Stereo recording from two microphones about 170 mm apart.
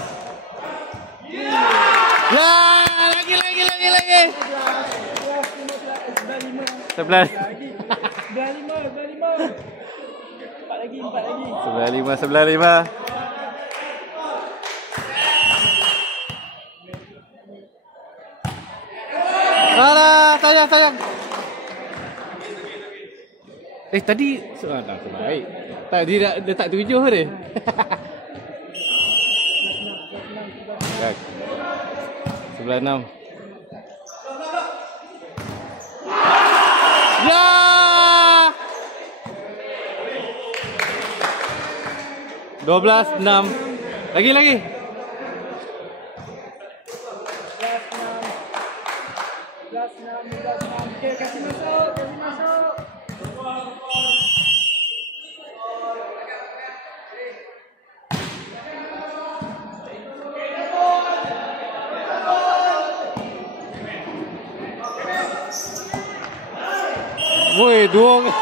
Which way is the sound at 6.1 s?
60° right (ahead or behind).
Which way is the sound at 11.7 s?
25° right (ahead or behind).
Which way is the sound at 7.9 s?
45° right (ahead or behind).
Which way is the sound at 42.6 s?
35° right (ahead or behind).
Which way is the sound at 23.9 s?
55° right (ahead or behind).